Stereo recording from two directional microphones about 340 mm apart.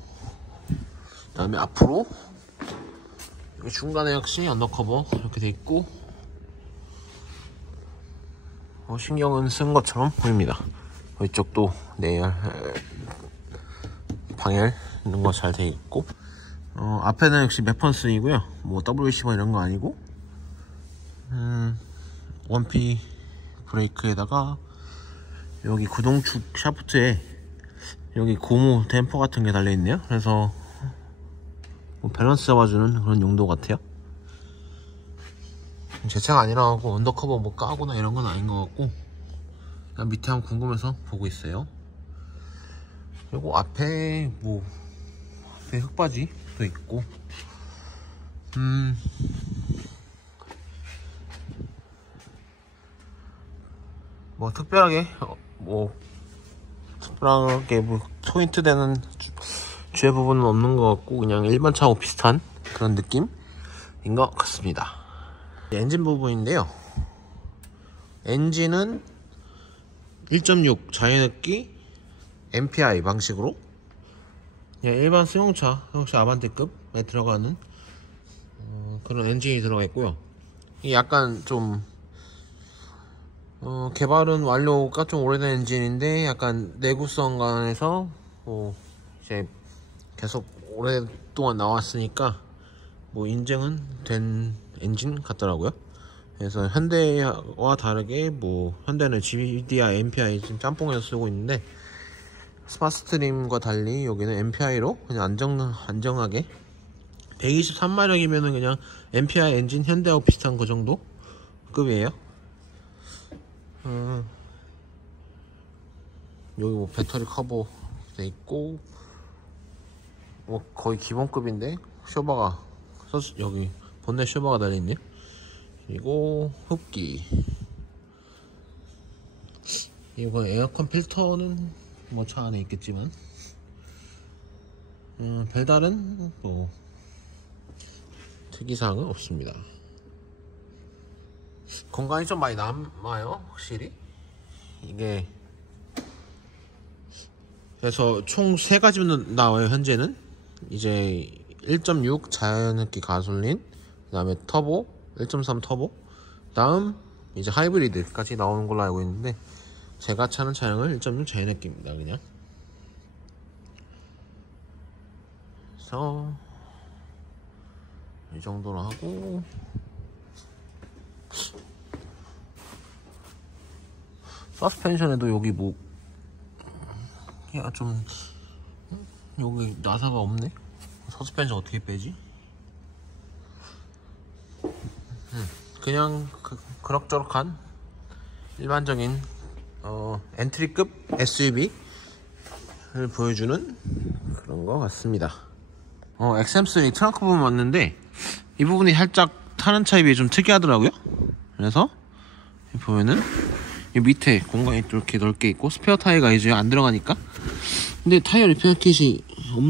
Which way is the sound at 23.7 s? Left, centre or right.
Centre.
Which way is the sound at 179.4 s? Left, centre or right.
Right.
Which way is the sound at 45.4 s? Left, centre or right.
Centre.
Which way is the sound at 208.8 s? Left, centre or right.
Left.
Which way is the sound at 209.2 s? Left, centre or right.
Centre.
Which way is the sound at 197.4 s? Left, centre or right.
Centre.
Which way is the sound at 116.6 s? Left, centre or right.
Centre.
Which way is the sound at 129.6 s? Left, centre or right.
Right.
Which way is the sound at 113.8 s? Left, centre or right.
Right.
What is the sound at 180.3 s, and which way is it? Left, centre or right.
Speech, centre.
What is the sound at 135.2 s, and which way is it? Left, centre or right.
A man's voice, right.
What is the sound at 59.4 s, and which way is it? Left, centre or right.
Speech, centre.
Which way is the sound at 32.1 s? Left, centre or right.
Centre.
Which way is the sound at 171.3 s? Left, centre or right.
Centre.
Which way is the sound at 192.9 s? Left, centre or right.
Centre.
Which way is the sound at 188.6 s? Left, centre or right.
Centre.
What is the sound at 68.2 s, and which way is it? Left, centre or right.
Speech, centre.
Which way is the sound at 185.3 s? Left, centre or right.
Centre.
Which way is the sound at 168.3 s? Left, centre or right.
Centre.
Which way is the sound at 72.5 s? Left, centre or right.
Centre.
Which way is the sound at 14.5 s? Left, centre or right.
Centre.